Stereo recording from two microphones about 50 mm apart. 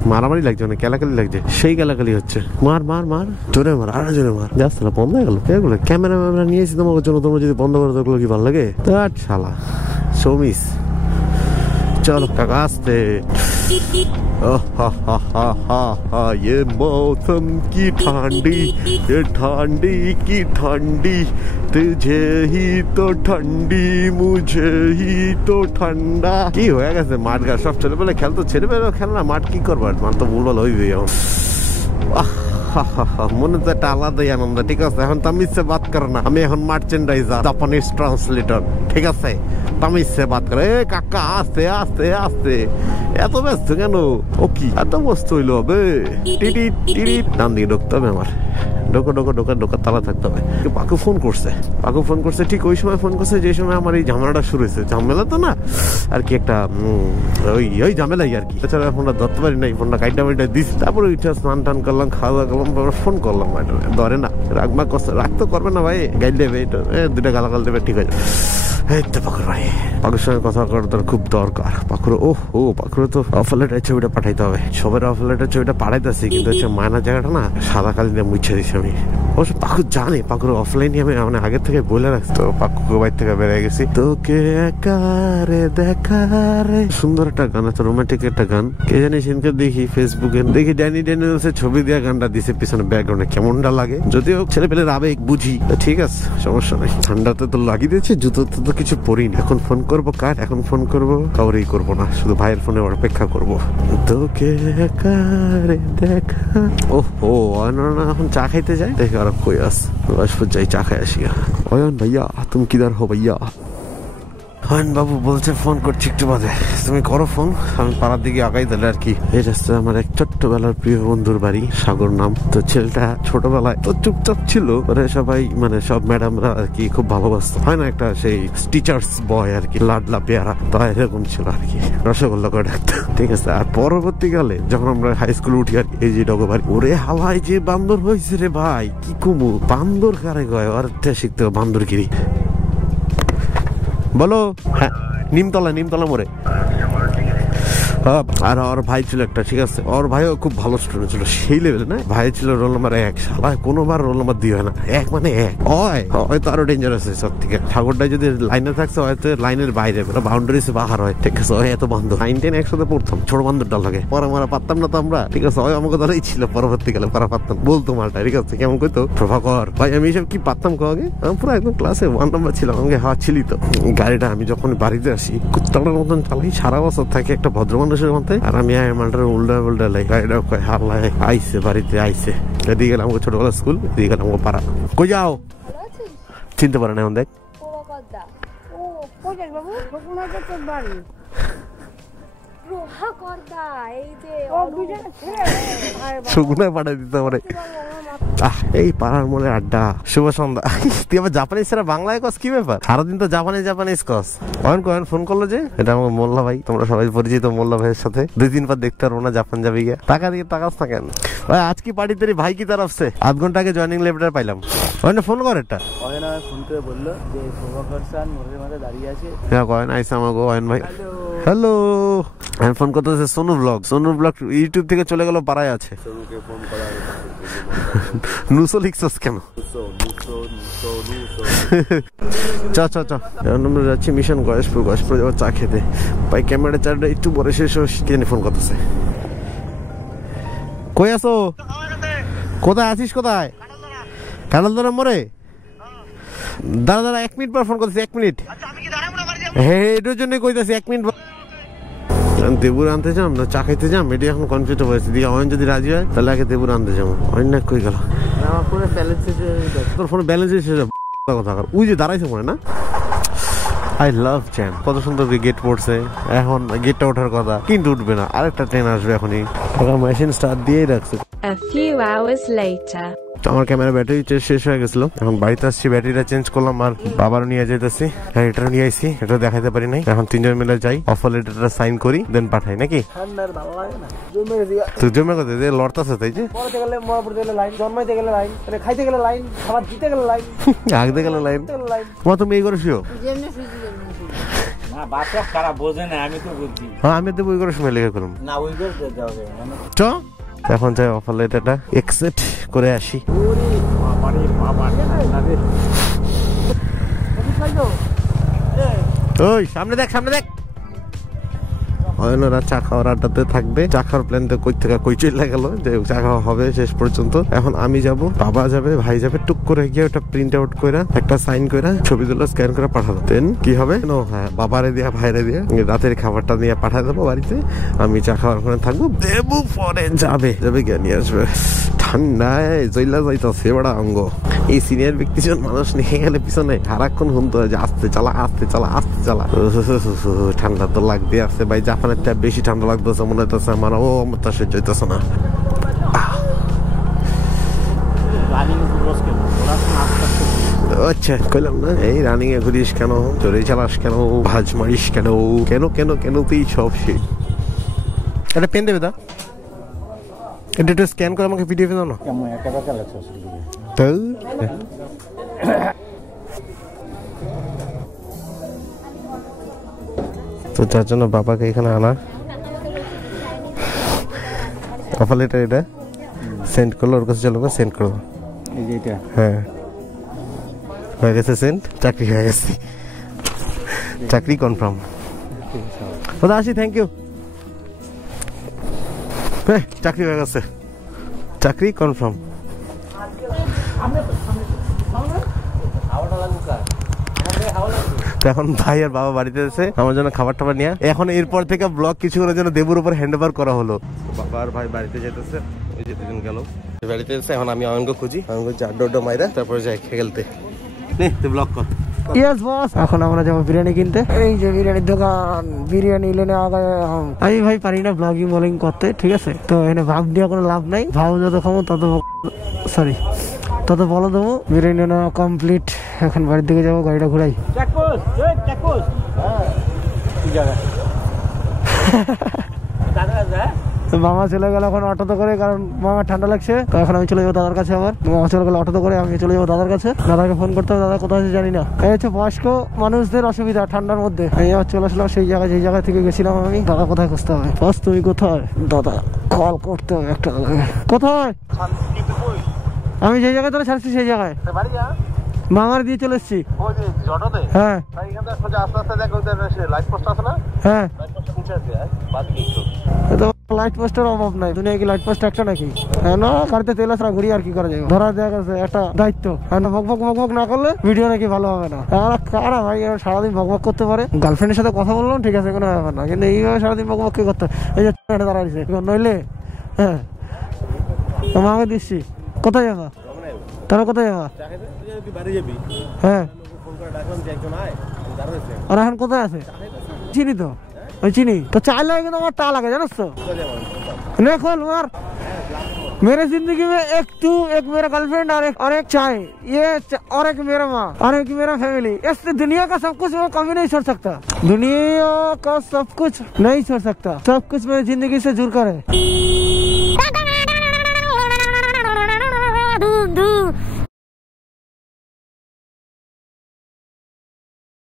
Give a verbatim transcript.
মারামারি লাগছে, অনেক কেলাকালি লাগছে, সেই কেলাকালি হচ্ছে। মার মার মার, জোরে মার, আরো জোরে মার। যাস তাহলে বন্ধ হয়ে গেল। এগুলো ক্যামেরা ম্যামেরা নিয়েছি তোমার জন্য, তোমরা যদি বন্ধ করে দেখলো কি ভালো লাগে? তার শালা সৌমিস, চলো কাকা আসতে। ये मौसम की ठंडी, ये ठंडी की ठंडी, तुझे ही तो ठंडी, मुझे ही तो ठंडा। কি হয়ে গেছে মাঠ ঘাট সব ছেলেবেলা খেলতো, ছেলেবেলা খেল না, মাঠ কি করবার, মান তো ভুলভাল হইবে। মনে তো একটা আলাদাই আনন্দ। ঠিক আছে, এখন তামিজ সে বাত করে না, আমি এখন মার্চেন্ডাইজার, জাপানিজ ট্রান্সলেটর। ঠিক আছে, তামিজ সে বাত করে। এ কাকা আস্তে আস্তে আস্তে, এত ব্যস্ত কেন? ও কি এত ব্যস্ত হইলো হবে? টিটি টিটি, ডান দিকে ঢুকতে হবে আমার, ঢোকা ঢোকা ঢোকা ঢোকা তালা থাকতে হবে। পাকু ফোন করছে, পাকু ফোন করছে ঠিক ওই সময় ফোন করছে যে সময় আমার এই ঝামেলাটা শুরু হয়েছে। ঝামেলা তো না আর কি, একটা ওই ওই ঝামেলাই আর কি। এছাড়া ফোনটা ধরতে পারি নাই, ফোনটা কাইটা মাইটা দিস। তারপরে ওইটা স্নান টান করলাম, খাওয়া দাওয়া করলাম, তারপরে ফোন করলাম, ধরে না। রাগমা করছে, রাগ তো করবে না ভাই, গাইল দেবে, এটা দুটা গালাগাল দেবে, ঠিক আছে। এই তো পাকুর ভাই, পাকুর সঙ্গে কথা করার খুব দরকার। পাকুর ও ও পাকুর তো অফার লেটার ছবিটা পাঠাইতে হবে। সবার অফার লেটার ছবিটা পাঠাইতেছি, কিন্তু হচ্ছে মায়নার জায়গাটা না সাদা কালি দিয়ে মুছে দিচ্ছি আমি। অবশ্য পাকুর জানে, পাকুর অফলাইনে আমি মানে আগে থেকে বলে রাখছি। তো পাকুকে বাইর থেকে বেড়ে গেছি। তোকে একারে দেখারে, সুন্দর একটা গান আছে, রোমান্টিক একটা গান। কে জানি সেদিনকে দেখি ফেসবুকে, দেখি ড্যানি ড্যানিয়েলসের ছবি দিয়ে গানটা দিছে পিছনে ব্যাকগ্রাউন্ডে, কেমনটা লাগে। যদিও ছেলে পেলের আবেগ বুঝি, ঠিক আছে, সমস্যা নাই। ঠান্ডাতে তো লাগিয়ে দিয়েছে, জুতোতে তো কিছু পরিনি। এখন ফোন করবো কার? এখন ফোন করবো কাউরেই করবো না, শুধু ভাইয়ের ফোনে অপেক্ষা করবো। তোকে একারে দেখা, ও ও এখন চা খাইতে যায়, দেখে আর কই আস যাই চা খাই আসি। অয়ন ভাইয়া তুমি কিদার হো ভাইয়া? অয়ন বাবু বলছে ফোন করছি একটু বাদে, তুমি করো ফোন, আমি পাড়ার দিকে আগাই দিলে আর কি। এই রাস্তায় আমার এক ছোট্টবেলার প্রিয় বন্ধুর বাড়ি, সাগর নাম। তো ছেলেটা ছোটবেলায় তো চুপচাপ ছিল, পরে সবাই মানে সব ম্যাডামরা আর কি খুব ভালোবাসতো, হয় না একটা সেই টিচার্স বয় আর কি, লাডলা পেয়ারা, তো এরকম ছিল আর কি, রসগোল্লা করে ডাকতো। ঠিক আছে, আর পরবর্তীকালে যখন আমরা হাই স্কুলে উঠি আর এই যে ডগো বাড়ি, ওরে হালাই যে বান্দর হয়েছে রে ভাই, কি কুমু বান্দর কারে গয়, আর শিখতে বান্দরগিরি। বলো। হ্যাঁ, নিমতলা, নিমতলা মোড়ে। আর ওর ভাই ছিল একটা, ঠিক আছে, ওর ভাইও খুব ভালো স্টুডেন্ট ছিল, সেই লেভেলে না। ভাই ছিল রোল নাম্বার এক, শালা কোনোবার রোল নাম্বার দিয়ে হয় না, এক মানে এক। হয় হয়তো আরো ডেঞ্জারাস হয় সব থেকে। ঠাকুরটাই যদি লাইনে থাকছে হয়তো লাইনের বাইরে, বাউন্ডারিজ বাহার হয়, ঠিক আছে। ওই এত বান্ধব নাইন টেন একসাথে পড়তাম, ছোট বান্ধবটা লাগে, পরে আমরা পারতাম না তো আমরা, ঠিক আছে। ওই আমাকে দলেই ছিল, পরবর্তীকালে পরে পারতাম, বলতো মালটা, ঠিক আছে। কেমন কইতো, প্রভাকর ভাই আমি এইসব কি পারতাম কাউকে, আমি পুরো একদম ক্লাসে ওয়ান নাম্বার ছিলাম। আমাকে হাওয়া ছিলি তো। গাড়িটা আমি যখন বাড়িতে আসি কুত্তাটার মতন চালাই, সারা বছর থাকে একটা ভদ্র মানুষের মধ্যে, আর আমি মালটার উল্টা উল্টা লাই, গাড়িটা হারলাই আইসে, বাড়িতে আইসে। এদিকে গেলাম ছোটবেলা স্কুল, এদিকে গেলাম পাড়া। কই যাও? চিনতে পারে না এখন, দেখ সুগুনায় পাঠাই দিতে পারে। এই পাড়ার মনে আড্ডা, শুভ সন্ধ্যা। তুই আবার জাপানিজ ছাড়া বাংলায় কস, কি ব্যাপার? সারাদিন তো জাপানিজ জাপানিজ কস। কয়ন কয়ন ফোন করলো যে, এটা আমার মোল্লা ভাই, তোমরা সবাই পরিচিত মোল্লা ভাইয়ের সাথে। দুই দিন পর দেখতে পারবো না, জাপান যাবি গিয়ে। টাকা দিয়ে তাকাস না কেন ভাই? আজ কি পার্টি তেরি ভাই কি তরফ সে? আধ ঘন্টা আগে জয়নিং লেটার পাইলাম। ওখানে ফোন কর একটা। অয়ন ফোন করে বললো যে প্রভাকর স্যার মোড়ের মাঝে দাঁড়িয়ে আছে। হ্যাঁ কয়ন আইসা আমাগো অয়ন ভাই। হ্যালো, আমি ফোন করতেছে Sonu blog. Sonu blog YouTube থেকে চলে গেল, পাড়ায় আছে। সোনুকে ফোন করা নুসো লিখছস কেন? চ চ চ আমরা যাচ্ছি মিশন গয়েশপুর। গয়েশপুর যাবো চা খেতে। ভাই ক্যামেরা চারটা একটু পরে শেষ হোস, কে জানি ফোন করতেছে। কই আছো? কোথায় আছিস? কোথায়? কাঁঠালতলা মোড়ে? দাঁড়া দাঁড়া, এক মিনিট পর ফোন করতেছি, এক মিনিট। হ্যাঁ এটার জন্য কইতেছি, এক মিনিট। দেবুর আনতে যাম না চা খাইতে যাম, এটি এখন কনফিউজ হয়েছে। দিয়ে অয়ন যদি রাজি হয় তাহলে আগে দেবুর আনতে যাবো। অয়ন না কই গেল? আমার ফোনে ব্যালেন্স শেষ হয়ে যায়। তোর ফোনে ব্যালেন্স শেষ হয়ে যাবে কথা কর। ওই যে দাঁড়াইছে মনে না। I love jam. কত সুন্দর গেট পড়ছে, এখন গেটটা ওঠার কথা কিন্তু উঠবে না, আরেকটা ট্রেন আসবে এখনই। মেশিন স্টার্ট দিয়েই রাখছে। A few hours later. আমার ক্যামেরা ব্যাটারি শেষ হয়ে গেছিল, এখন বাড়িতে আসছি, ব্যাটারিটা চেঞ্জ করলাম আর বাবারও নিয়ে যেতেছি, এটা নিয়ে আইছি, এটা দেখাতে পারি নাই, এখন তিনজন মিলে যাই, অফার লেটারটা সাইন করি, দেন পাঠাই নাকি। তুই জমে কথা যে লড়তাছে তাই যে পড়তে গেলে মরা পড়তে গেলে লাইন, জন্মাইতে গেলে লাইন, মানে খাইতে গেলে লাইন, খাবার দিতে গেলে লাইন, আগতে গেলে লাইন, তোমার তুমি এই করছিও না, বাচ্চা খারাপ বোঝে না, আমি তো বুঝি। হ্যাঁ আমি তো ওই করে সময় লেগে করলাম না, ওই করে যাও মানে চ এখন যাই অফার লেটারটা এক্সেপ্ট করে আসি। ওরে বাবারে বাবা না রে, ওই সামনে দেখ সামনে দেখ, ওরা চা খাওয়ার আড্ডাতে থাকবে, চা খাওয়ার প্ল্যান তো কই থেকে কই চলে গেল, যে চা খাওয়া হবে শেষ পর্যন্ত। এখন আমি যাব, বাবা যাবে, ভাই যাবে, টুক করে গিয়ে ওটা প্রিন্ট আউট করে একটা সাইন করে ছবিগুলো স্ক্যান করে পাঠাবো, দেন কি হবে হ্যাঁ বাবারে দিয়া ভাইরে দিয়া রাতের খাবারটা নিয়ে পাঠাই দেবো বাড়িতে, আমি চা খাওয়ার ওখানে থাকবো, দেবু পরে যাবে যাবে গিয়ে নিয়ে আসবে। ঠান্ডায় জইলা যাইতাছে বড় অঙ্গ, এই সিনিয়র ব্যক্তিজন মানুষ নিয়ে গেলে পিছনে সারাক্ষণ শুনতে হয় যে আস্তে চালা আস্তে চালা আস্তে চালা, ঠান্ডা তো লাগতে আছে ভাই, জাপানের বেশি ঠান্ডা লাগতেছে মনে হইতেছে আমার, ও আমার তো সহ্য হইতেছে না। আচ্ছা কইলাম না এই রানিং এ ঘুরিস কেন, জোরে চালাস কেন, ভাজ মারিস কেন, কেন কেন কেন তুই সব শেষ। এটা পেন দেবে দা, এটা একটু স্ক্যান করে আমাকে পিডিএফ দাও না। তো তো যার জন্য বাবাকে এখানে আনা, অফার লেটার এটা সেন্ড করলো, ওর কাছে চলো সেন্ড করবো, হ্যাঁ হয়ে গেছে সেন্ড, চাকরি হয়ে গেছে, চাকরি কনফার্ম। দাদা আসি, থ্যাংক ইউ, হ্যাঁ চাকরি হয়ে গেছে, চাকরি কনফার্ম। এখন ভাই আর বাবা বাড়িতে এসে আমার জন্য খাবার টাবার নিয়ে, এখন এরপর থেকে ব্লগ কিছু করার জন্য দেবুর উপর হ্যান্ড ওভার করা হলো। বাবা আর ভাই বাড়িতে যেতেছে, ওই যে দুজন গেল বাড়িতে এসে, এখন আমি অয়নকে খুঁজি, অয়নকে চারডো ডো মাইরা তারপরে যাই খেলতে। নে তুই ব্লগ কর। ইয়েস বস, এখন আমরা যাবো বিরিয়ানি কিনতে, এই যে বিরিয়ানির দোকান, বিরিয়ানি লেনে আগে আমি ভাই পারি না ব্লগিং বলিং করতে, ঠিক আছে, তো এখানে ভাব দেওয়া কোনো লাভ নাই, ভাব যত খাবো তত সরি তত বলো দেবো। বিরিয়ানি না কমপ্লিট, এখন বাড়ির দিকে যাবো, গাড়িটা ঘুরাই। মামা চলে গেল এখন অটোতে করে, কারণ মামা ঠান্ডা লাগছে, তো এখন আমি চলে যাবো দাদার কাছে, আবার মামা চলে গেল অটোতে করে, আমি চলে যাবো দাদার কাছে, দাদাকে ফোন করতে হবে, দাদা কোথাও আছে জানি না। এই হচ্ছে বয়স্ক মানুষদের অসুবিধা ঠান্ডার মধ্যে, এই আবার চলে আসলাম সেই জায়গায় যেই জায়গা থেকে গেছিলাম আমি, দাদা কোথায় খুঁজতে হবে, বস তুমি কোথায়, দাদা কল করতে হবে একটা দাদাকে, কোথায় আমি যে জায়গায় তোরা ছাড়ছি সেই জায়গায় মামার দিয়ে চলে এসছি। হ্যাঁ হ্যাঁ লাইট পোস্টের অভাব নাই, দুনিয়া কি লাইট পোস্ট একটা নাকি, না গাড়িতে তেল আসা ঘুরি আর কি করা যাবে, ধরা দেখা গেছে একটা দায়িত্ব, ভক ভক ভক ভক না করলে ভিডিও নাকি ভালো হবে না। কারা ভাই সারাদিন ভক ভক করতে পারে, গার্লফ্রেন্ডের সাথে কথা বললাম ঠিক আছে কোনো ব্যাপার না, কিন্তু এইভাবে সারাদিন ভক ভক করতে, এই যে দাঁড়াইছে নইলে হ্যাঁ মামাকে দিচ্ছি। কোথায় যাবা তারা, কোথায় যাবা, হ্যাঁ আর এখন কোথায় আছে চিনি তো, ওই চিনি তো চাইলে কিন্তু আমার টা লাগে জানো তো, দেখো তোমার मेरे जिंदगी में एक तू, एक मेरा गर्लफ्रेंड और एक और एक चाय, ये और एक मेरा माँ और एक मेरा फैमिली, इससे दुनिया का सब कुछ मैं कभी नहीं छोड़ सकता, दुनिया का सब कुछ नहीं छोड़ सकता, सब कुछ मेरी जिंदगी से जुड़ कर है।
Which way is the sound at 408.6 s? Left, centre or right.
Left.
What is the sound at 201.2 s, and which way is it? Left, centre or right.
Speech, left.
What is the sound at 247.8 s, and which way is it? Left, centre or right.
Speech, left.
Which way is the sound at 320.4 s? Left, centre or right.
Left.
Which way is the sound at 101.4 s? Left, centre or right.
Left.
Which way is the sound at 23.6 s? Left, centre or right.
Left.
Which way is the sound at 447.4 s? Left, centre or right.
Left.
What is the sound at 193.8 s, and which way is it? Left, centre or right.
A woman's voice, centre.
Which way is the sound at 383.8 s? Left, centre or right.
Left.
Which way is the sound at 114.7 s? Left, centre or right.
Left.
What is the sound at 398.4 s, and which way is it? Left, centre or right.
Speech, left.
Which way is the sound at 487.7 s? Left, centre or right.
Right.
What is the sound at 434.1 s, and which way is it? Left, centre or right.
Speech, left.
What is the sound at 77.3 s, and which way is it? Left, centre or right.
Speech, left.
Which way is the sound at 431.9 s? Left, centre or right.
Left.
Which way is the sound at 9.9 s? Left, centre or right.
Left.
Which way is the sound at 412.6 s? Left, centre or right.
Left.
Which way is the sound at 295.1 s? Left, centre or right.
Left.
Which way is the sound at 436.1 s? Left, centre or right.
Left.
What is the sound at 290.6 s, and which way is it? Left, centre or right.
Speech, left.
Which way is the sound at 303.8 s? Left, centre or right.
Right.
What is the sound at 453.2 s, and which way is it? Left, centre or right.
Speech, left.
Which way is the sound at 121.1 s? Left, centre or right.
Left.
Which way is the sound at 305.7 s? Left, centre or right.
Left.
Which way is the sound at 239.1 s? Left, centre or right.
Left.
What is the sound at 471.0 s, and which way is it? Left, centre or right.
Speech, left.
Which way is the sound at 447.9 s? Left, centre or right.
Left.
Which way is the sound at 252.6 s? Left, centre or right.
Left.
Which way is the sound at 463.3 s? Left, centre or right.
Left.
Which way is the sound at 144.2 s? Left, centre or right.
Left.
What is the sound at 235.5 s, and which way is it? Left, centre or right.
Speech, left.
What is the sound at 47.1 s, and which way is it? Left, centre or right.
Speech, left.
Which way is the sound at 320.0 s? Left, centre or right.
Left.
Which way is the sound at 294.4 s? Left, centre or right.
Left.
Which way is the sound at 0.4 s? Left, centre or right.
Left.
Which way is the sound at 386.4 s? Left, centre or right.
Left.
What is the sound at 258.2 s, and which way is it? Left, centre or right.
Vehicle, right.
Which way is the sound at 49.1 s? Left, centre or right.
Left.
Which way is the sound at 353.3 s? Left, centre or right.
Left.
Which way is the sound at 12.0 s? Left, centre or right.
Left.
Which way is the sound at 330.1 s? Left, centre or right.
Left.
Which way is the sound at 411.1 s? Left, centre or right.
Centre.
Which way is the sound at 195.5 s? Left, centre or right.
Left.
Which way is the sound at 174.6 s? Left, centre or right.
Left.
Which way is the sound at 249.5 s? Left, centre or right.
Left.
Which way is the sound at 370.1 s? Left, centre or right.
Left.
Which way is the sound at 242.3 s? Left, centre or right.
Left.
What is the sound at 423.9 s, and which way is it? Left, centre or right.
Speech, left.